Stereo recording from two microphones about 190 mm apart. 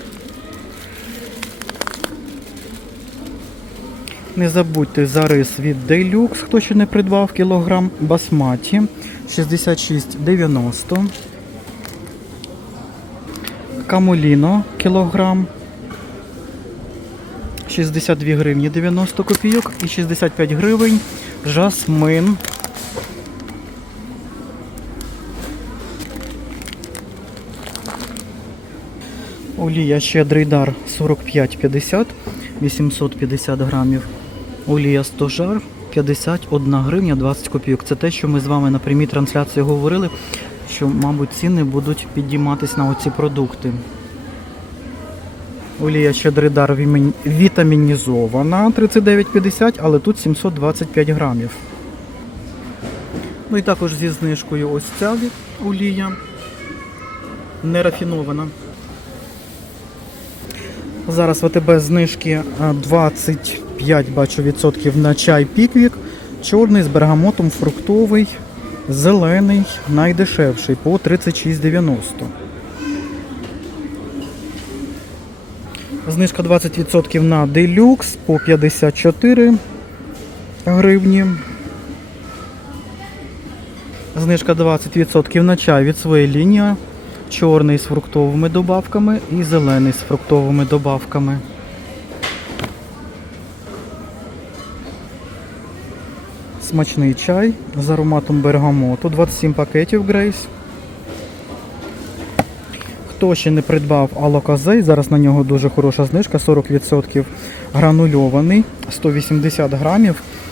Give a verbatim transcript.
Не забудьте за рис від Deluxe, хто ще не придбав, кілограм басматі шістдесят шість дев'яносто. Камоліно кілограм шістдесят дві гривні дев'яносто копійок і шістдесят п'ять гривень жасмин. Олія Щедрий дар сорок п'ять п'ятдесят, вісімсот п'ятдесят грамів. Олія Стожар п'ятдесят одна гривня двадцять копійок. Це те, що ми з вами на прямій трансляції говорили, що, мабуть, ціни будуть підійматись на оці продукти. Олія Щедрий дар вітамінізована тридцять дев'ять п'ятдесят, але тут сімсот двадцять п'ять грамів. Ну і також зі знижкою ось ця олія нерафінована. Зараз в АТБ знижки двадцять п'ять, бачу, відсотків на чай Піквік. Чорний з бергамотом, фруктовий, зелений, найдешевший по тридцять шість дев'яносто. Знижка двадцять відсотків на Deluxe по п'ятдесят чотири гривні. Знижка двадцять відсотків на чай від своєї лінії. Чорний з фруктовими добавками і зелений з фруктовими добавками. Смачний чай з ароматом бергамоту, двадцять сім пакетів Грейс. Хто ще не придбав алоказей, зараз на нього дуже хороша знижка, сорок відсотків. Гранульований, сто вісімдесят грамів,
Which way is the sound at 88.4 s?
10° left (ahead or behind).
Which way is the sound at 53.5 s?
10° left (ahead or behind).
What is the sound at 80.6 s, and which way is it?
Speech, 15° left (ahead or behind).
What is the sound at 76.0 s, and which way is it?
Speech, 10° left (ahead or behind).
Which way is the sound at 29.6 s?
5° left (ahead or behind).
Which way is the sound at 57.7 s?
5° left (ahead or behind).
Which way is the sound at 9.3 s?
20° left (ahead or behind).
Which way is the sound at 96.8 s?
10° left (ahead or behind).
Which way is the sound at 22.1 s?
5° left (ahead or behind).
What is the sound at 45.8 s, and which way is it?
Speech, 5° left (ahead or behind).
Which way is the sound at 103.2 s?
5° left (ahead or behind).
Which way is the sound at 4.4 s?
10° left (ahead or behind).